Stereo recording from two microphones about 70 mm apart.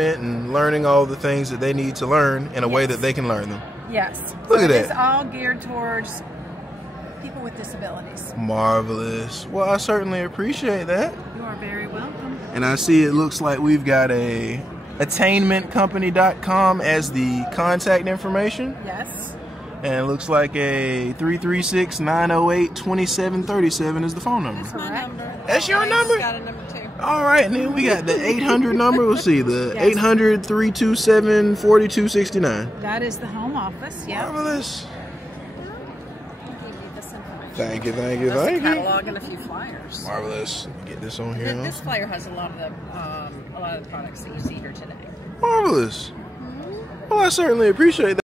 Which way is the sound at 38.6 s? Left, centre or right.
Left.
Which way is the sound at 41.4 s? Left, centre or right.
Left.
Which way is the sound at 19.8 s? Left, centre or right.
Centre.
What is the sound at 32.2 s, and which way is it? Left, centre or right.
Speech, centre.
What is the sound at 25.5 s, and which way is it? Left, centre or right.
Speech, centre.